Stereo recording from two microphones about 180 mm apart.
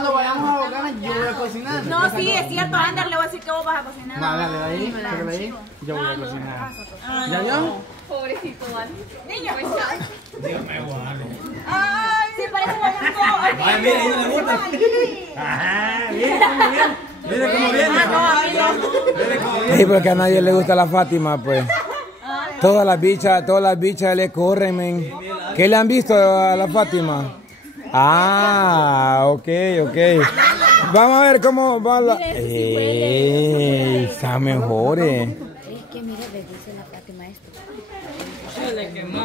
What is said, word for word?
No vayamos a Bocana, yo voy a cocinar. No, sí, es cierto, Ander, le voy a decir que vos vas a cocinar. No, dale de ahí, sácale ahí. Yo voy a cocinar. ¿Ya vio? Pobrecito, Ander. Niño, Dios me guarde. Ay, sí, parece bonito. Ay, mira, ahí no le gusta. Ajá, bien, cómo viene. Mira cómo viene. Sí, porque a nadie le gusta la Fátima, pues. Todas las bichas, todas las bichas le corren, men. ¿Qué le han visto a la Fátima? Ah, ok, ok. Vamos a ver cómo va la... ¡Ey! Está mejor, eh. Es que mire, le dice la Fátima esto.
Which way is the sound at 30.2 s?
65° right (ahead or behind).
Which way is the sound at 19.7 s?
15° left (ahead or behind).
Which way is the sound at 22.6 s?
15° left (ahead or behind).